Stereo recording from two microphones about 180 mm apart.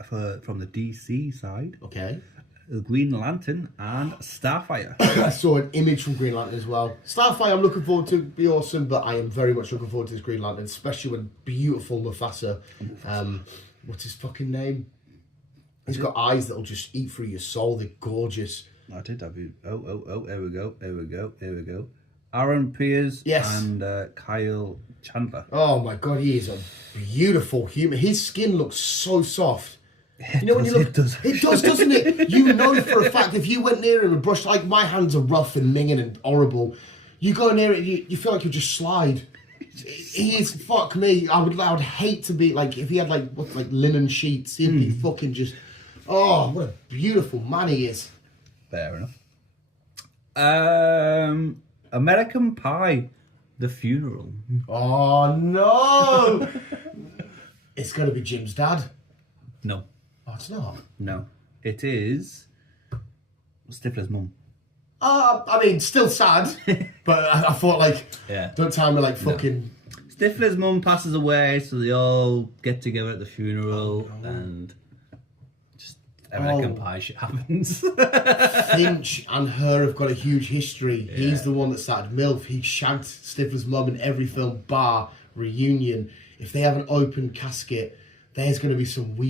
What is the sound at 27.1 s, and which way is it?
Speech, 40° left (ahead or behind).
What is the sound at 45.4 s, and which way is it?
A woman's voice, 35° left (ahead or behind).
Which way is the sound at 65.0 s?
40° left (ahead or behind).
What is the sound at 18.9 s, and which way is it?
Speech, 60° right (ahead or behind).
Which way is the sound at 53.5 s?
60° right (ahead or behind).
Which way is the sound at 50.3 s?
60° right (ahead or behind).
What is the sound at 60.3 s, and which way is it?
Speech, 40° left (ahead or behind).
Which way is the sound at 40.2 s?
40° left (ahead or behind).